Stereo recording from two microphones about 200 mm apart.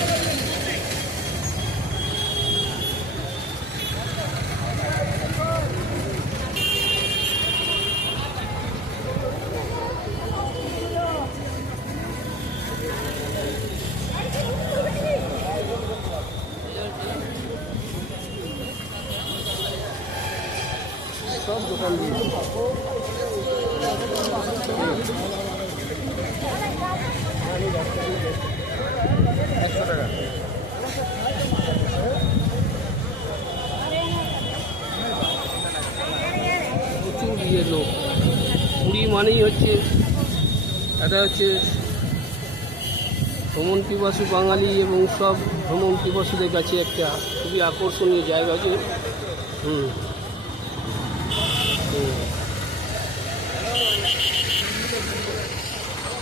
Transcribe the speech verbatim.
सब दुकान একশো টাকা প্রচুর ইয়ে লোক। পুরী মানেই হচ্ছে এটা হচ্ছে ভ্রমণ পিপাসু বাঙালি এবং সব ভ্রমণ পিপাসুদের কাছে একটা খুবই আকর্ষণীয় জায়গা আছে। হুম হুম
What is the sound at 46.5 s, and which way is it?
Speech, 20° right (ahead or behind).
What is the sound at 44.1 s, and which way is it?
Speech, 20° right (ahead or behind).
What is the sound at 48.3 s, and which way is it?
Speech, 25° right (ahead or behind).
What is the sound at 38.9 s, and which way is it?
Speech, 10° right (ahead or behind).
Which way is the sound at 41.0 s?
15° right (ahead or behind).